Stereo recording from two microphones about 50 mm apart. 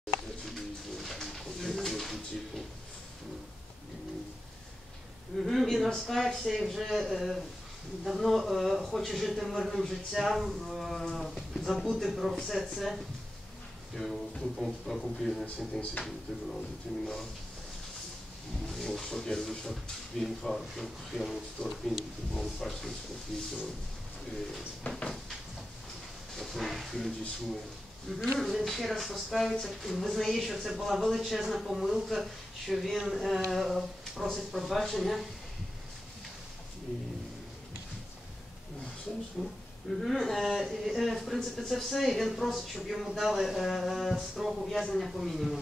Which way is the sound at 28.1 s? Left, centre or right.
Centre.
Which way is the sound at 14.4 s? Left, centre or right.
Centre.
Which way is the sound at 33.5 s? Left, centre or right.
Centre.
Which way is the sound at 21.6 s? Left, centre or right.
Centre.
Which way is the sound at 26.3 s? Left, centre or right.
Centre.